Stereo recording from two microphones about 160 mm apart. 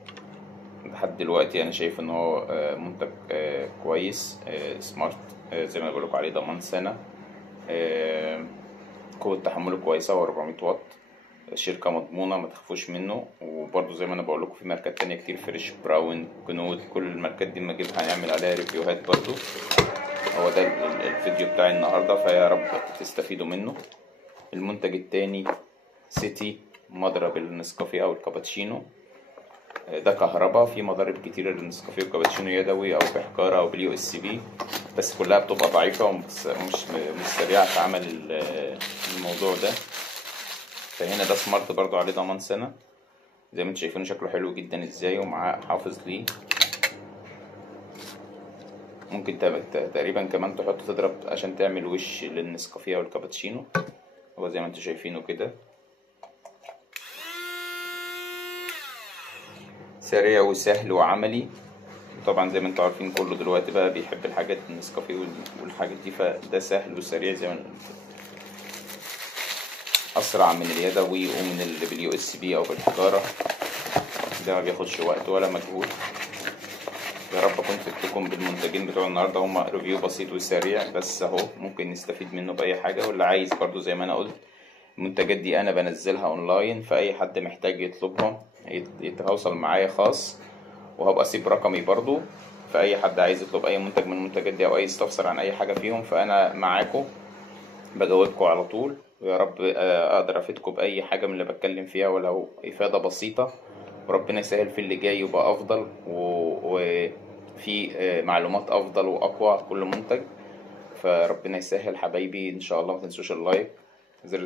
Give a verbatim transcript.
لحد دلوقتي انا شايف ان هو منتج كويس سمارت، زي ما بقولكوا عليه ضمان سنة، قوة تحمله كويسة وأربعمية واط، شركة مضمونة ما تخافوش منه. وبرضو زي ما انا بقولكوا في ماركات تانية كتير، فريش، براون، كنود، كل الماركات دي ما اجيبها هنعمل عليها ريفيوهات برضو. هو ده الفيديو بتاعي النهاردة، فيا رب تستفيدوا منه. المنتج التاني سيتي، مضرب النسكافيه او الكابتشينو، ده كهرباء. في مضارب كتير للنسكافيه والكابتشينو يدوي او بحجاره او باليو اس بي، بس كلها بتبقى ضعيفه ومش مش سريعه في عمل الموضوع ده. فهنا ده سمارت برضو عليه ضمان سنه، زي ما انتم شايفين شكله حلو جدا ازاي، ومعاه حافظ ليه. ممكن تقريبا كمان تحطه تضرب عشان تعمل وش للنسكافيه والكابتشينو. هو زي ما انتم شايفينه كده، سريع وسهل وعملي. طبعا زي ما انتم عارفين كله دلوقتي بقى بيحب الحاجات النسكافيه والحاجات دي، فده سهل وسريع، زي ما اسرع من اليدوي ومن اللي باليو اس بي او بالحجاره. ده ما بياخدش وقت ولا مجهود. يا رب اكون فدتكم بالمنتجين بتوع النهارده، هما ريفيو بسيط وسريع بس اهو ممكن نستفيد منه باي حاجه. واللي عايز برضو زي ما انا قلت، المنتجات دي انا بنزلها اونلاين، فاي حد محتاج يطلبها يتواصل معايا خاص، وهبقى اسيب رقمي برضو. فاي حد عايز يطلب اي منتج من المنتجات دي او اي يستفسر عن اي حاجه فيهم، فانا معاكم بجاوبكم على طول. ويا رب اقدر افيدكم باي حاجه من اللي بتكلم فيها ولو افاده بسيطه، وربنا يسهل في اللي جاي يبقى افضل وفي معلومات افضل واقوى كل منتج. فربنا يسهل حبايبي، ان شاء الله ما تنسوش اللايك، زر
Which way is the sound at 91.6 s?
5° right (ahead or behind).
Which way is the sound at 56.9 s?
Centre (ahead or behind).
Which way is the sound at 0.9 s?
10° right (ahead or behind).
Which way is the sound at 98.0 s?
5° right (ahead or behind).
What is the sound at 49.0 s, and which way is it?
Speech, 10° right (ahead or behind).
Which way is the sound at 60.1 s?
5° right (ahead or behind).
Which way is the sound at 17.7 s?
5° left (ahead or behind).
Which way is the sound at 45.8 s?
5° right (ahead or behind).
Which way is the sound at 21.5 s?
10° right (ahead or behind).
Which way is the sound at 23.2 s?
10° right (ahead or behind).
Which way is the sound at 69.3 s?
Centre (ahead or behind).